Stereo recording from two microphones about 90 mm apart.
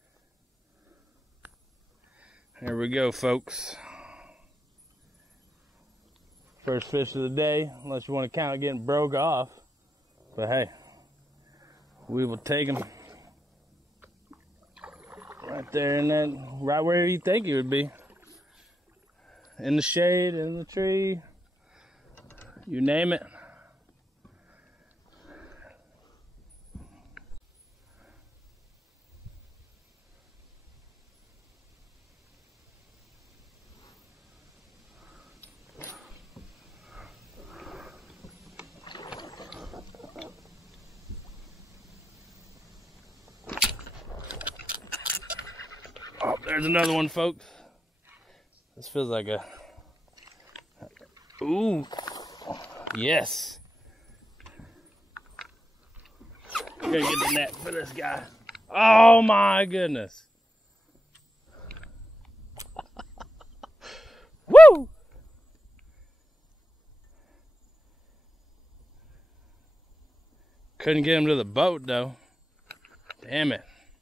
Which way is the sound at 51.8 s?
50° left (ahead or behind).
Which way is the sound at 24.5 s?
20° right (ahead or behind).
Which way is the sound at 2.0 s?
15° right (ahead or behind).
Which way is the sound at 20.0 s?
35° right (ahead or behind).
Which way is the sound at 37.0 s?
Centre (ahead or behind).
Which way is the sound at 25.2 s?
10° right (ahead or behind).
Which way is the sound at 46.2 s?
25° right (ahead or behind).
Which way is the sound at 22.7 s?
15° right (ahead or behind).